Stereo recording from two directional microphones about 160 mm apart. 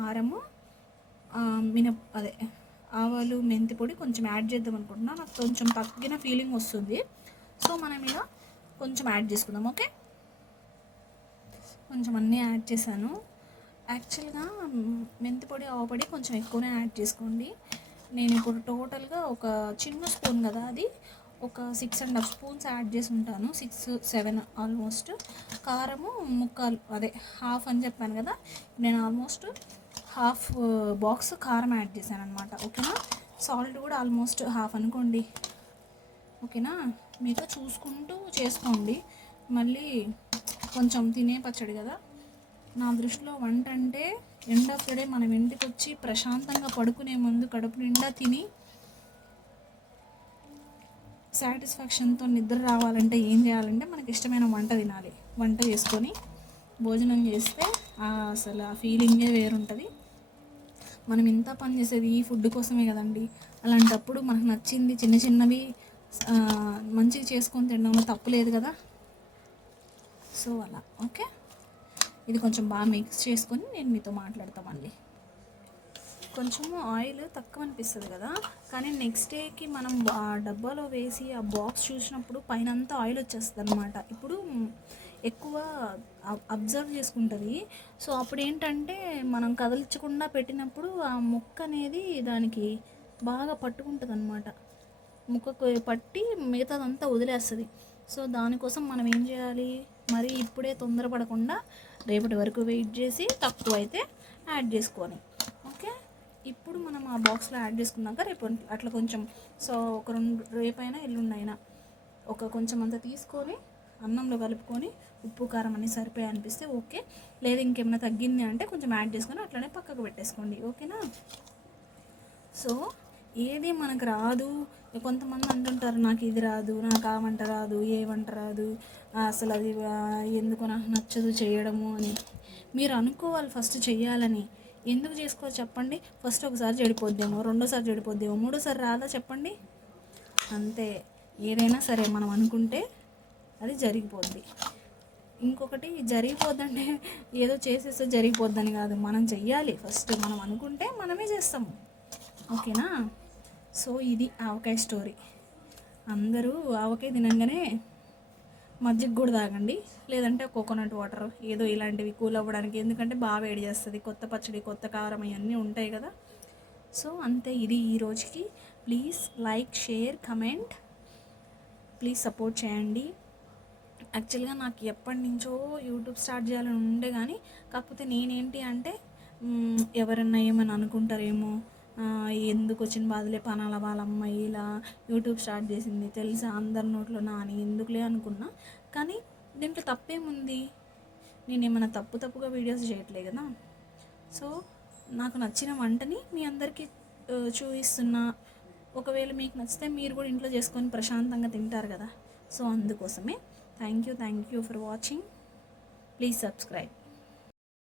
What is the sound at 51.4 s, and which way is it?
A woman's voice, 30° left (ahead or behind).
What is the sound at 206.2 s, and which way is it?
A woman's voice, 15° left (ahead or behind).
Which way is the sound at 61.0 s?
25° left (ahead or behind).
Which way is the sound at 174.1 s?
10° left (ahead or behind).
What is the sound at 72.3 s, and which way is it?
A woman's voice, 20° left (ahead or behind).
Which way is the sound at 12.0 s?
25° left (ahead or behind).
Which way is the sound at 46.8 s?
25° left (ahead or behind).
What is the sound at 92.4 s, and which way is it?
A woman's voice, 15° left (ahead or behind).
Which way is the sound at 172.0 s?
15° left (ahead or behind).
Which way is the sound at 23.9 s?
25° left (ahead or behind).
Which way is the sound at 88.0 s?
Centre (ahead or behind).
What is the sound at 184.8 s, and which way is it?
A woman's voice, 10° left (ahead or behind).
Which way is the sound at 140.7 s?
15° left (ahead or behind).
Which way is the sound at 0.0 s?
20° left (ahead or behind).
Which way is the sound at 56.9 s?
25° left (ahead or behind).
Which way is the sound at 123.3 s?
15° left (ahead or behind).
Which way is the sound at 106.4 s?
10° left (ahead or behind).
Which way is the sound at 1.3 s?
20° left (ahead or behind).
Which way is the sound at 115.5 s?
15° left (ahead or behind).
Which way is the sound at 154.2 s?
20° left (ahead or behind).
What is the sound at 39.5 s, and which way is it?
A woman's voice, 20° left (ahead or behind).